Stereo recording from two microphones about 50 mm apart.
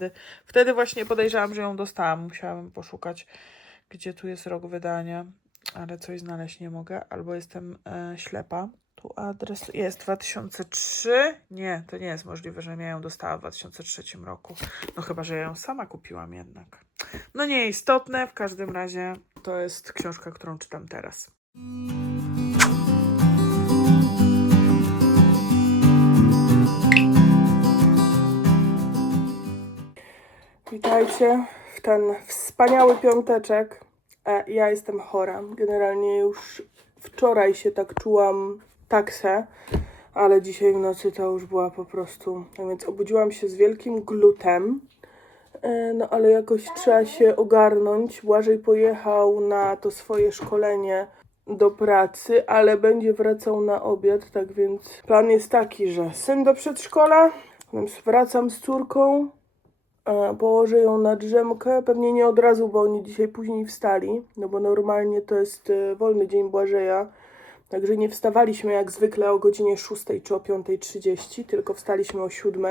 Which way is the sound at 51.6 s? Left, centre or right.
Left.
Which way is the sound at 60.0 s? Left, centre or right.
Left.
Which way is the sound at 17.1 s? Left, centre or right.
Right.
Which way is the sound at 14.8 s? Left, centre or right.
Right.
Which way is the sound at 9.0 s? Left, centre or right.
Right.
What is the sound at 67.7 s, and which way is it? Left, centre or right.
Speech, left.